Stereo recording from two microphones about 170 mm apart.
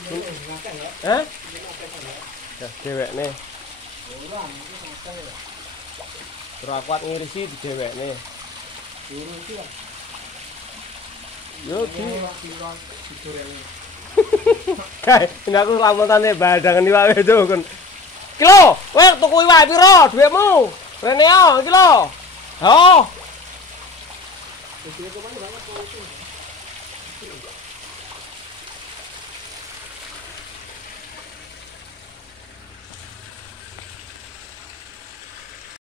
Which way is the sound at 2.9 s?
20° left (ahead or behind).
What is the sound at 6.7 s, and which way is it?
Speech, 40° left (ahead or behind).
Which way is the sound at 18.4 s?
20° left (ahead or behind).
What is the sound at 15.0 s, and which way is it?
Speech, 20° left (ahead or behind).